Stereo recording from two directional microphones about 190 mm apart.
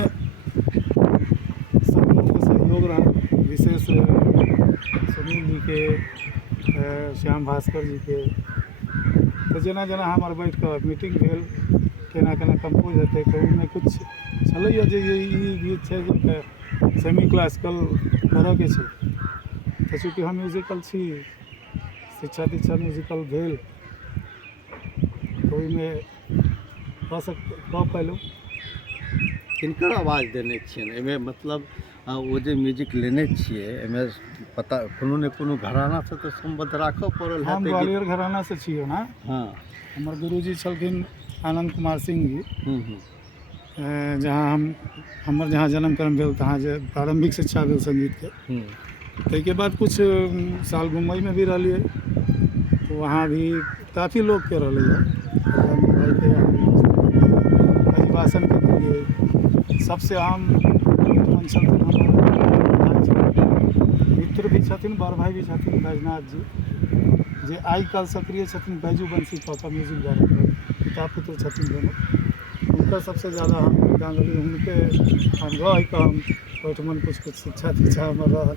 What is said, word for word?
सबको सहयोग रहा। विशेष सुनील जी के, श्याम भास्कर जी के, तो जना जना हमारे बैठ कर मीटिंग भेल केना केना कंपोज हेतै, तो उनमें कुछ छलैया जे ई गीत छै जे सेमी क्लासिकल तरह के छै। तो चूँकि हम म्यूजिकल छी, शिक्षा दीक्षा म्यूजिकल भेल, तो ओहिमे कऽ सक कऽ पयलहुँ। किनकर आवाज़ देने छियनि एहिमे, मतलब वो जे म्यूजिक लेने छियै एहिमे पता कोनो ने कोनो घराना से तो संबंध राखऽ पड़ल। हम ग्वालियर घराना से छियै ना। हाँ, हमर गुरुजी छलखिन आनंद कुमार सिंह जी, जहाँ हम हमर जहाँ जन्म कर्म भेल तहाँ जे प्रारंभिक शिक्षा भेल संगीत के। ताहिके बाद कुछ साल मुंबई में भी रहिए, तो वहाँ भी काफ़ी लोग के रहिए, अभिभाषण के लिए सबसे आम मित्र भी छथिन, बड़ भाई भी छथिन बैजनाथ जी, जे आई काल सक्रिय छथिन बैजू बंसी पापा म्यूजिक डायरेक्टर, पिता पुत्र छथिन दोनों। उनका सबसे ज़्यादा हम गाँगली उनके हम रह हम ओहिठमन कुछ कुछ शिक्षा दीक्षा हमर रहल।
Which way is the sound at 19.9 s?
15° left (ahead or behind).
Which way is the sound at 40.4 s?
Centre (ahead or behind).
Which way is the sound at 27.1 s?
15° left (ahead or behind).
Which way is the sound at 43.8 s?
Centre (ahead or behind).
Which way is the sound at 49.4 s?
5° left (ahead or behind).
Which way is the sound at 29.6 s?
5° right (ahead or behind).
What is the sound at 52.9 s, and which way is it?
Speech, 10° left (ahead or behind).